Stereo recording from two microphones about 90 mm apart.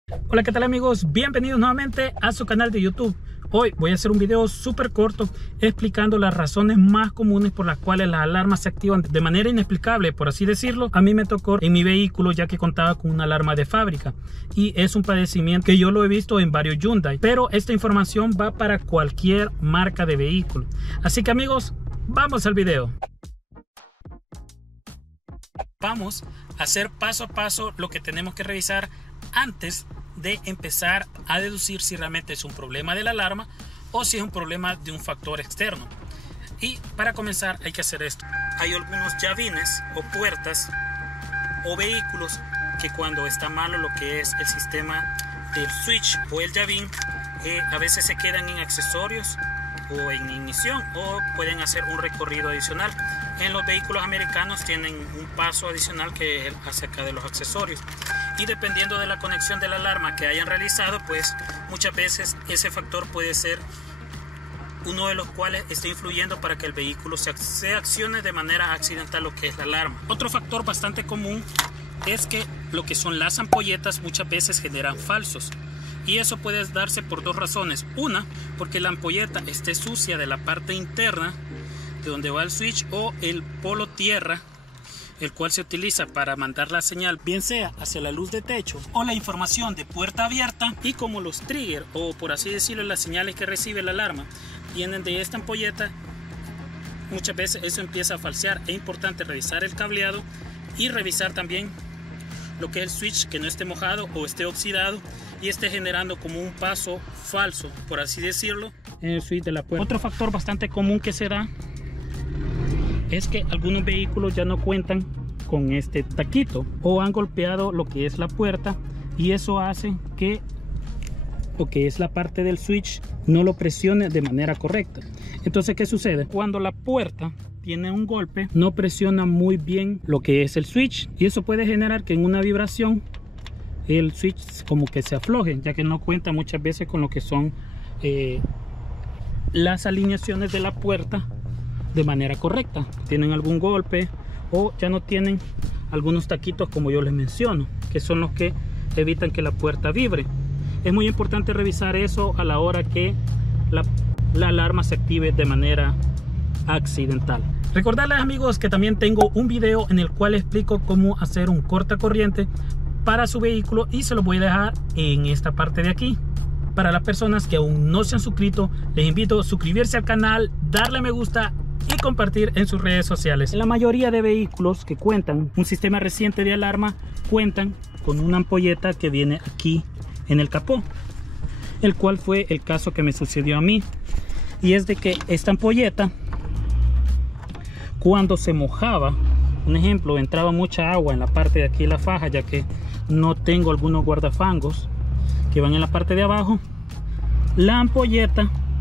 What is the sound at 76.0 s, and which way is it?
Speech, 10° right (ahead or behind).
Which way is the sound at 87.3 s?
35° right (ahead or behind).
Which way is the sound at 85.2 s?
10° right (ahead or behind).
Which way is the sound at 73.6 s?
10° right (ahead or behind).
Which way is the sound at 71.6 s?
5° right (ahead or behind).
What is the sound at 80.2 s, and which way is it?
Speech, 20° right (ahead or behind).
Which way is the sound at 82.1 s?
10° right (ahead or behind).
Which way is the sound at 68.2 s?
20° right (ahead or behind).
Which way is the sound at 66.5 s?
20° right (ahead or behind).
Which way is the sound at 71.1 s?
10° right (ahead or behind).